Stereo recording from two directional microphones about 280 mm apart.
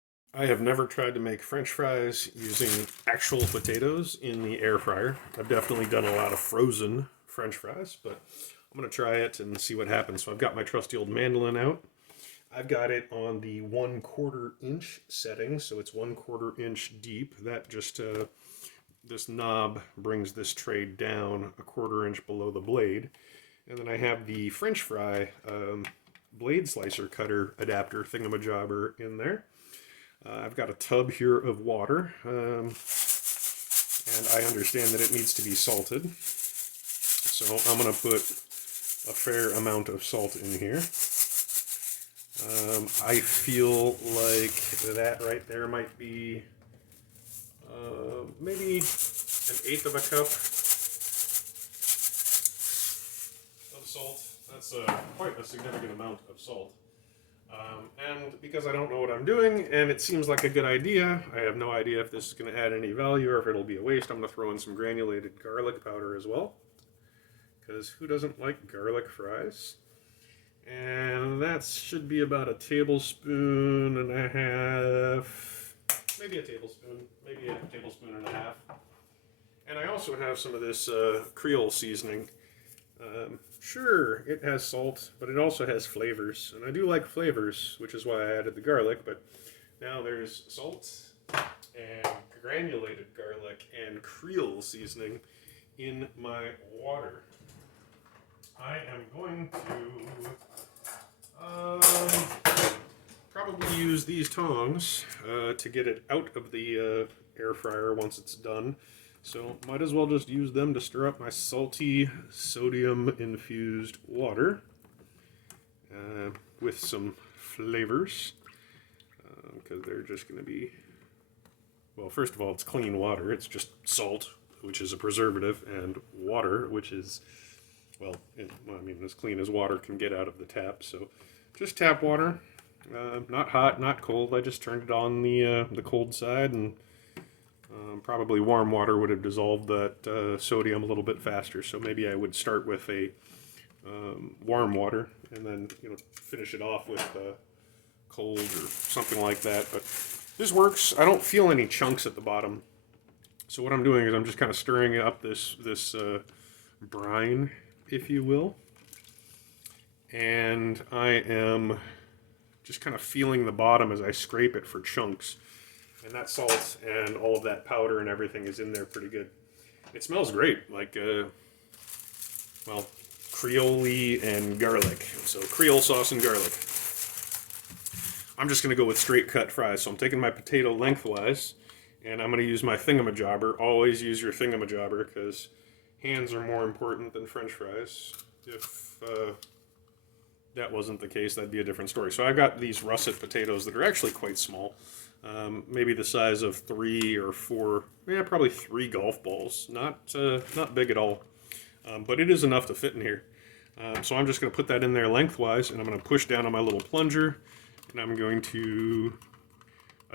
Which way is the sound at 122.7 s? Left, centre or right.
Left.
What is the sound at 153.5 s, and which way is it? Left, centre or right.
Speech, left.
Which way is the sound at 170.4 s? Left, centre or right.
Left.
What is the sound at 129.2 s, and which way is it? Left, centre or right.
Speech, left.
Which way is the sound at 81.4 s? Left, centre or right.
Left.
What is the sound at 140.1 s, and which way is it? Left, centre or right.
Speech, left.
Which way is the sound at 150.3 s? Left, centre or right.
Left.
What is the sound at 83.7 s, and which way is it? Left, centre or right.
Speech, left.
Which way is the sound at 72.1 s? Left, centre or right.
Left.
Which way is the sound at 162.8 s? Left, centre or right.
Left.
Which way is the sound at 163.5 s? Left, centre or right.
Left.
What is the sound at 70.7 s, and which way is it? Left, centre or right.
Mantra, left.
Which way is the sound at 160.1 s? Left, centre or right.
Left.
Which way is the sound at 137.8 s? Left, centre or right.
Left.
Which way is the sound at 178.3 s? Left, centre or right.
Left.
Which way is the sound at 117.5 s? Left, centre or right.
Left.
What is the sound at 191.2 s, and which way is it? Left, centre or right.
Speech, left.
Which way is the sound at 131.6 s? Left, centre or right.
Left.